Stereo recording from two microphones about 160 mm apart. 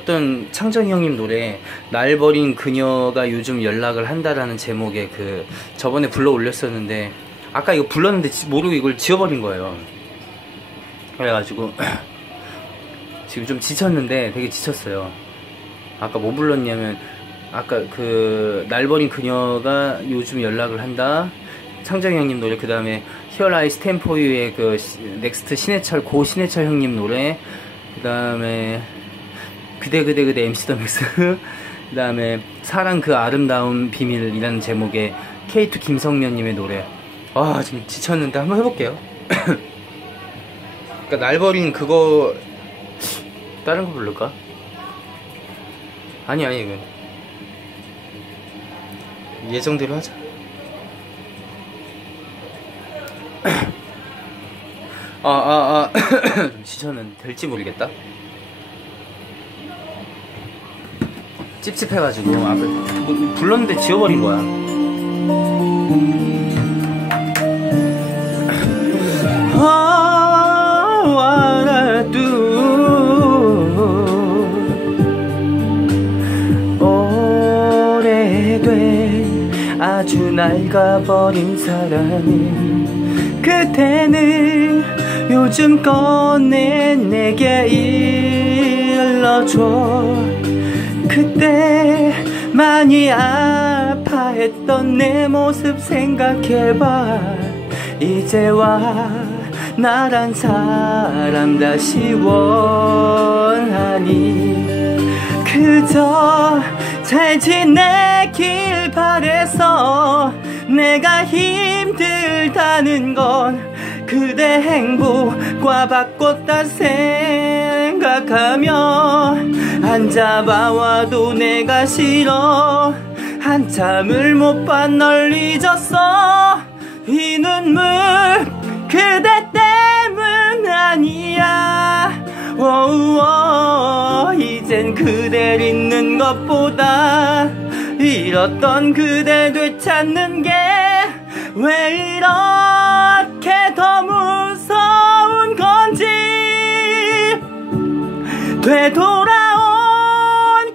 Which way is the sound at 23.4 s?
10° left (ahead or behind).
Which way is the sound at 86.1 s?
Centre (ahead or behind).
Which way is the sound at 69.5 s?
Centre (ahead or behind).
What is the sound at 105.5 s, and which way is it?
Music, 5° left (ahead or behind).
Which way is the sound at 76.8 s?
10° left (ahead or behind).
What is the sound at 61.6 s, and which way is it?
Speech, 20° left (ahead or behind).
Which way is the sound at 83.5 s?
5° left (ahead or behind).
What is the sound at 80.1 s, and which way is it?
Music, 5° left (ahead or behind).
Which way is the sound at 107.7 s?
Centre (ahead or behind).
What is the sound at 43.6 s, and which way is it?
Speech, 10° left (ahead or behind).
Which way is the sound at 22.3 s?
5° right (ahead or behind).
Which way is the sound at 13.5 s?
10° left (ahead or behind).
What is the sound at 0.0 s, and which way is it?
Speech, centre (ahead or behind).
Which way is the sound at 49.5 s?
Centre (ahead or behind).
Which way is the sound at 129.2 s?
5° right (ahead or behind).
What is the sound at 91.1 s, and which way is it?
Music, centre (ahead or behind).